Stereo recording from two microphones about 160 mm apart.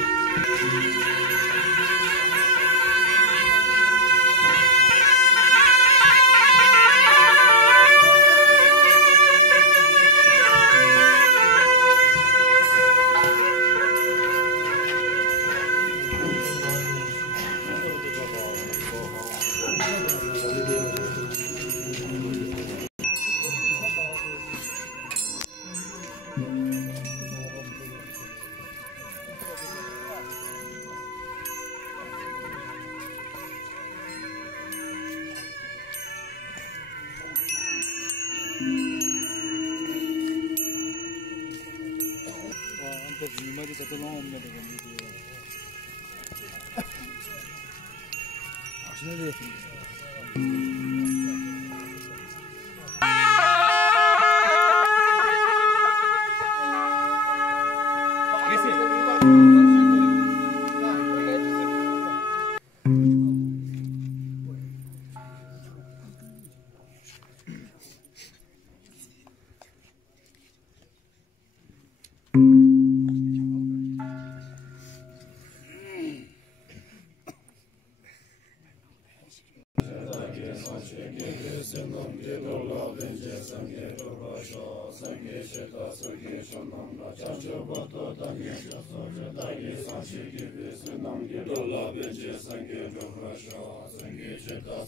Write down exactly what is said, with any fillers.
Gimana kita tolong dengan dia. Asalnya dia.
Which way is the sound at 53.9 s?
5° right (ahead or behind).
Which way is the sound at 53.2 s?
15° right (ahead or behind).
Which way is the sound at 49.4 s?
45° left (ahead or behind).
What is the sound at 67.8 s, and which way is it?
Dog, 90° left.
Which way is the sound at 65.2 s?
10° right (ahead or behind).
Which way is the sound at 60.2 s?
30° right (ahead or behind).